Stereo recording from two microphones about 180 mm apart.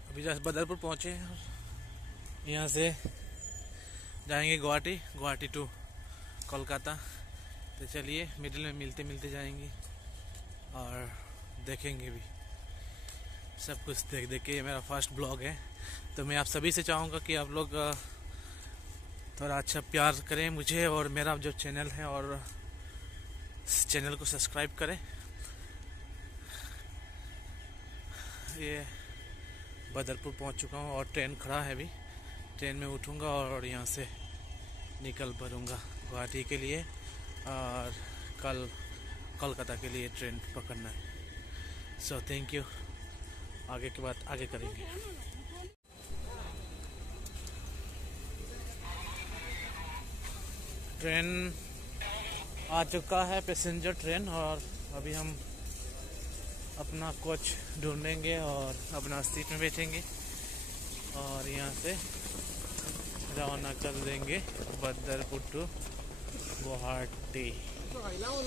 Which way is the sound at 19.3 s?
20° right (ahead or behind).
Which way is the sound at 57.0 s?
15° right (ahead or behind).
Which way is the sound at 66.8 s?
Centre (ahead or behind).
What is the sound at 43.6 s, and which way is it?
Speech, 5° left (ahead or behind).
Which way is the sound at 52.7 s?
10° right (ahead or behind).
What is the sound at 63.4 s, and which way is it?
Speech, centre (ahead or behind).